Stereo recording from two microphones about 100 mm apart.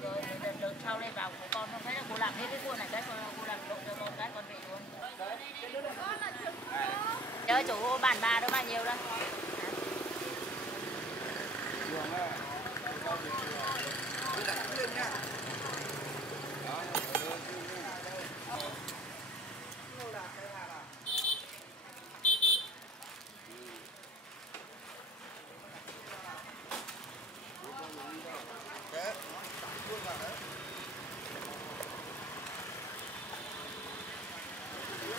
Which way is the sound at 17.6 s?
20° left (ahead or behind).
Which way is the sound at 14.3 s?
15° left (ahead or behind).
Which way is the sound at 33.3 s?
20° left (ahead or behind).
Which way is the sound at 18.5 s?
10° left (ahead or behind).